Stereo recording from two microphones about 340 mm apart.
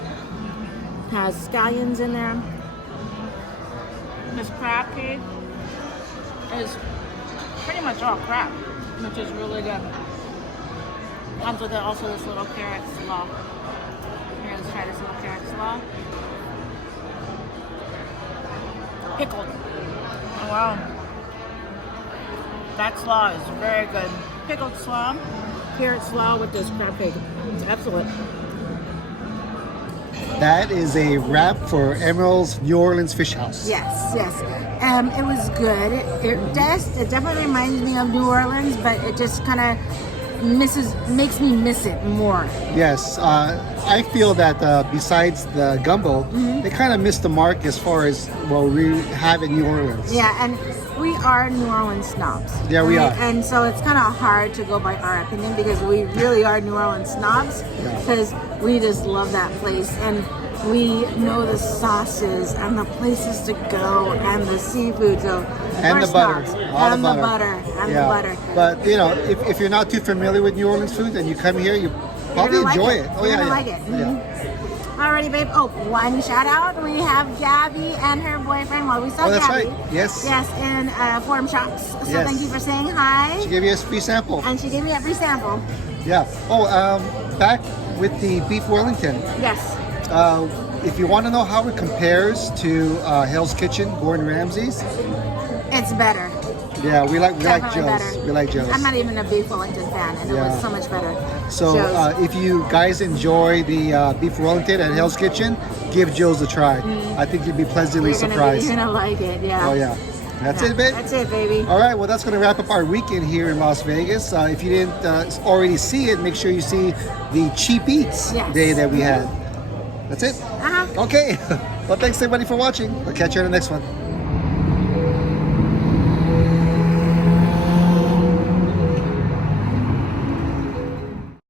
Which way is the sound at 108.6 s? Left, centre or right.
Centre.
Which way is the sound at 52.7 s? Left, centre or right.
Centre.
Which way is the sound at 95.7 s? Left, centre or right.
Centre.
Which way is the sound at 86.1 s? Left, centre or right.
Centre.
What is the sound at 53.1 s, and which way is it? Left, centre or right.
Music, centre.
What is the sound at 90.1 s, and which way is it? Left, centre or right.
Speech, centre.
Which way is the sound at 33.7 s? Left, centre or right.
Centre.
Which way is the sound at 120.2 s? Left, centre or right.
Centre.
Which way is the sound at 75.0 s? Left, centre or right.
Centre.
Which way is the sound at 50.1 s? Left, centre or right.
Centre.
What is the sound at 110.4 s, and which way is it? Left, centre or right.
Speech, centre.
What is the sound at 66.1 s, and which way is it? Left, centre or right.
Speech, centre.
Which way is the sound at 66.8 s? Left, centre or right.
Centre.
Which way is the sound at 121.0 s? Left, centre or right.
Centre.